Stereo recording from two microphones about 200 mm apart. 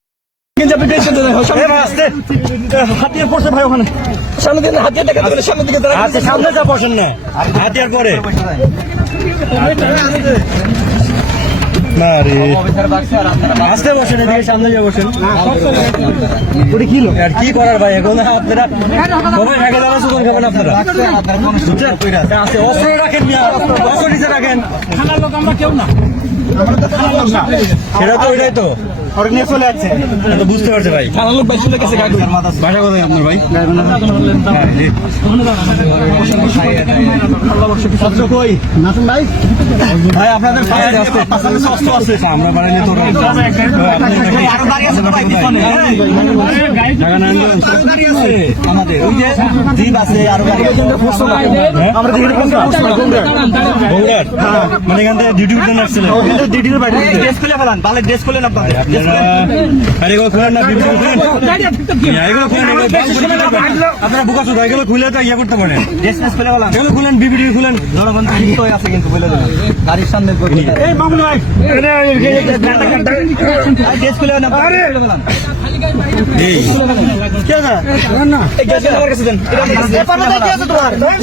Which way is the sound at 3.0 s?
20° left (ahead or behind).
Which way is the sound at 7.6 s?
40° left (ahead or behind).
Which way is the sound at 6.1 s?
15° left (ahead or behind).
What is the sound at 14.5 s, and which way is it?
Speech, 65° left (ahead or behind).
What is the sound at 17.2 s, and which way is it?
A man's voice, 50° left (ahead or behind).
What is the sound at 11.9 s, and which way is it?
A man's voice, 50° left (ahead or behind).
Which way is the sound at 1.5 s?
50° left (ahead or behind).